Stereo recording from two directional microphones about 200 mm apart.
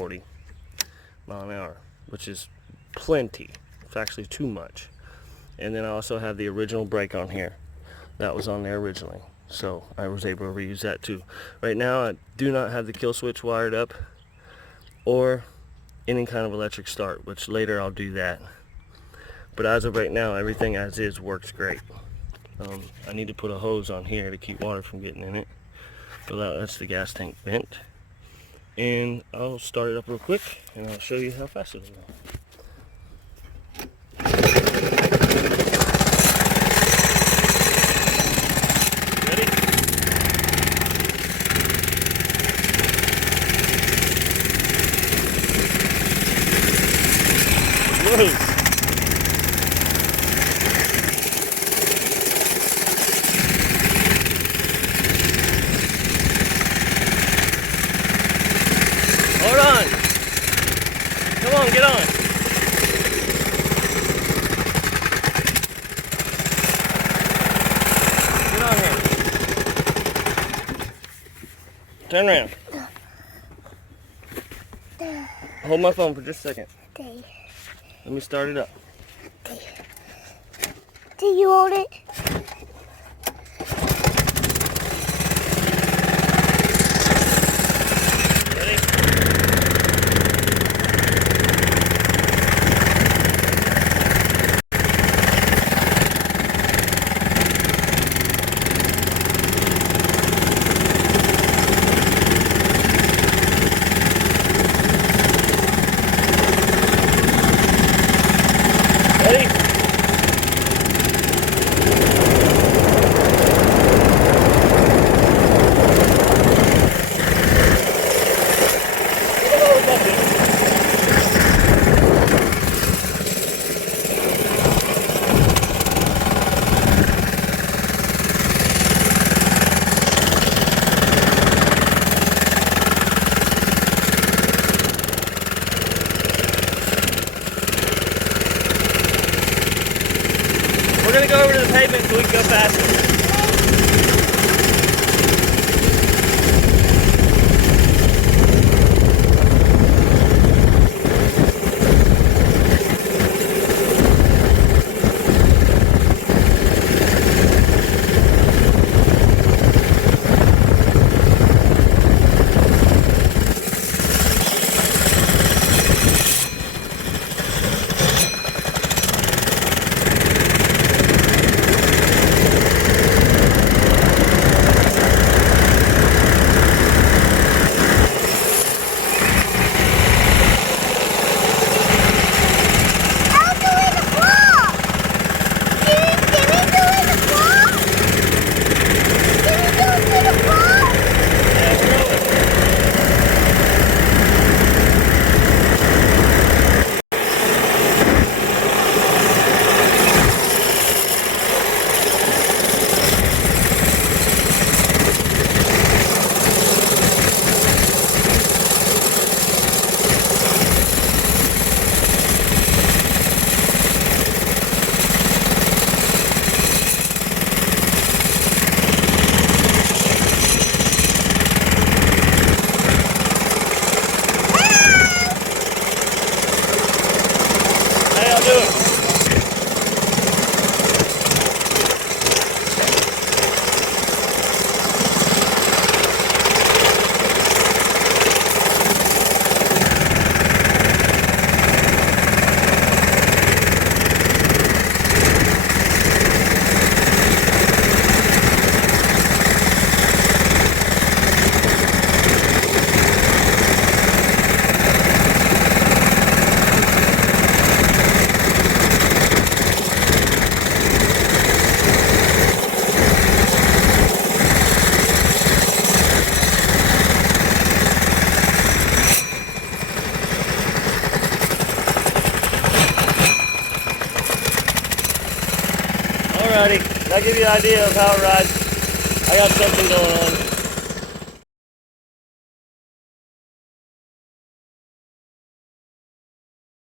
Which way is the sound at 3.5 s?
10° right (ahead or behind).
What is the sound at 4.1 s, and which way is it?
Speech, 10° right (ahead or behind).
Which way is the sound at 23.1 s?
30° right (ahead or behind).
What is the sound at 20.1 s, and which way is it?
Speech, 5° right (ahead or behind).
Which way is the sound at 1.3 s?
5° right (ahead or behind).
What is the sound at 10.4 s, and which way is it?
Speech, centre (ahead or behind).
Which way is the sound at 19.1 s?
5° right (ahead or behind).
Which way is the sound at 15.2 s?
5° left (ahead or behind).